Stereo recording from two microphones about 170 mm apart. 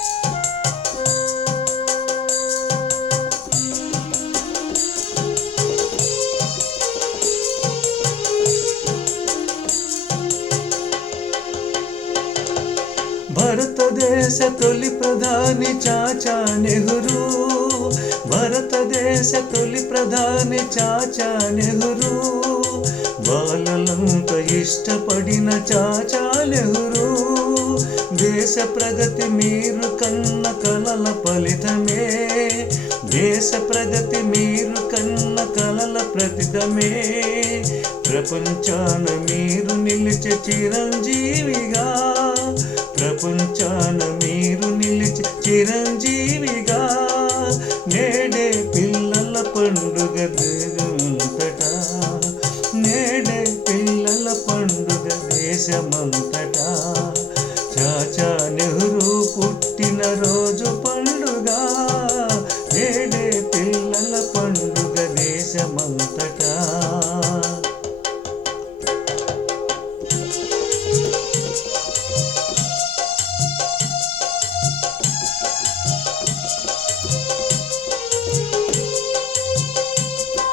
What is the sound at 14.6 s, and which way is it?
Music, 35° left (ahead or behind).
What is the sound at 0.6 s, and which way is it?
Music, 35° left (ahead or behind).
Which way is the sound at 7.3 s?
35° left (ahead or behind).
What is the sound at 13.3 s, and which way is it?
Music, 35° left (ahead or behind).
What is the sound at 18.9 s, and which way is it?
Music, 5° left (ahead or behind).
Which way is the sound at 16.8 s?
35° left (ahead or behind).